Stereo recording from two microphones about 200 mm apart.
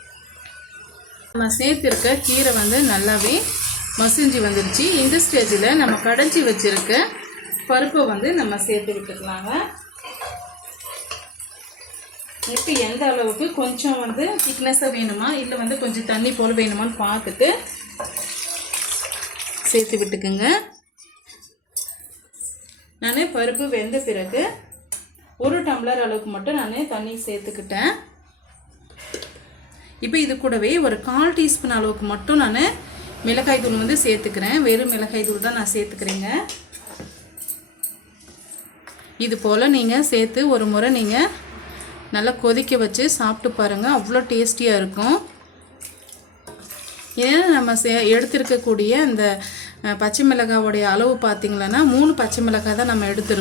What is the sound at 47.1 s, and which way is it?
Speech, 60° left (ahead or behind).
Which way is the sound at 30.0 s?
60° left (ahead or behind).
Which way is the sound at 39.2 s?
60° left (ahead or behind).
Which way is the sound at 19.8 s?
45° left (ahead or behind).